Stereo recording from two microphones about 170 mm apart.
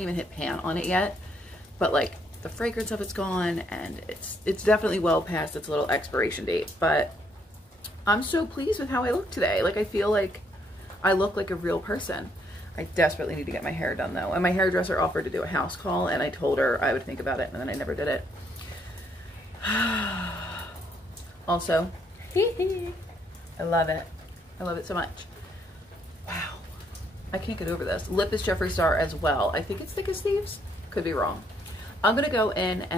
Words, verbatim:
even hit pan on it yet, but like the fragrance of it's gone, and it's it's definitely well past its little expiration date. But I'm so pleased with how I look today. Like, I feel like I look like a real person. I desperately need to get my hair done though, and my hairdresser offered to do a house call, and I told her I would think about it, and then I never did it. Also, I love it. I love it so much. Wow. I can't get over this. Lip is Jeffree Star as well. I think it's Thick as Thieves. Could be wrong. I'm going to go in and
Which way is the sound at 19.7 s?
10° left (ahead or behind).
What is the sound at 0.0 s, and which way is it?
Speech, 5° left (ahead or behind).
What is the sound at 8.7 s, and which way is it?
Speech, 10° left (ahead or behind).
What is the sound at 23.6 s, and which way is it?
Speech, 20° left (ahead or behind).